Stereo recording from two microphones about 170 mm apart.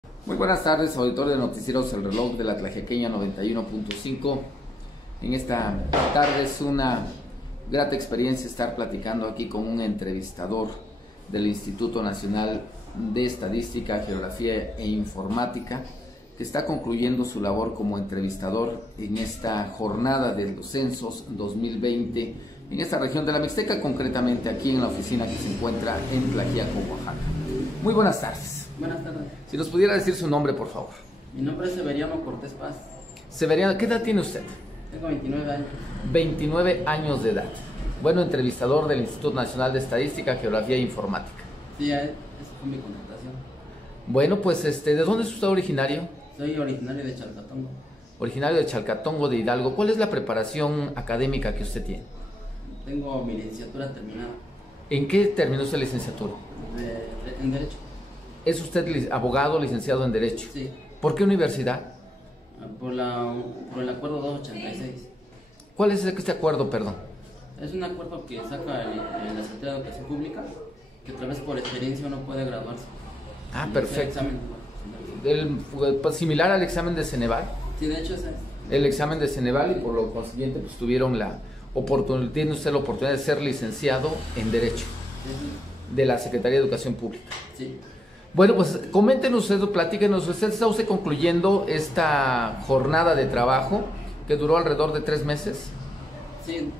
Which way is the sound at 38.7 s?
5° left (ahead or behind).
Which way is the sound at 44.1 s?
5° left (ahead or behind).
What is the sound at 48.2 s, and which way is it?
Speech, 5° left (ahead or behind).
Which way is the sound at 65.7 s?
5° left (ahead or behind).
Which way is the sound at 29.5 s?
Centre (ahead or behind).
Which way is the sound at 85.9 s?
Centre (ahead or behind).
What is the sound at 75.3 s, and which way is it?
Speech, 5° left (ahead or behind).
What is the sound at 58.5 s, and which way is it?
Speech, 5° left (ahead or behind).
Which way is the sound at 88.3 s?
Centre (ahead or behind).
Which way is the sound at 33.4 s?
5° left (ahead or behind).